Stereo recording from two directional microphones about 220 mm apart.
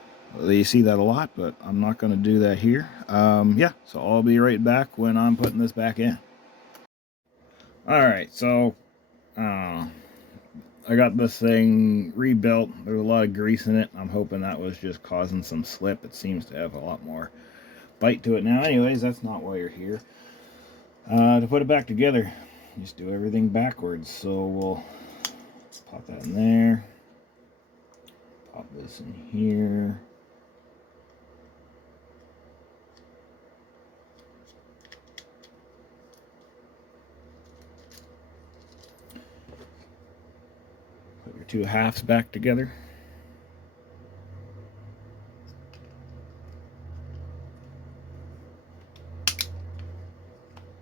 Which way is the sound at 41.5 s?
45° left (ahead or behind).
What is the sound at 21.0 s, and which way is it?
Speech, 40° left (ahead or behind).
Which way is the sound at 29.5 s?
35° left (ahead or behind).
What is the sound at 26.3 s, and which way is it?
Speech, 40° left (ahead or behind).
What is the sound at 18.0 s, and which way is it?
Speech, 45° left (ahead or behind).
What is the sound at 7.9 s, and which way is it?
Speech, 45° left (ahead or behind).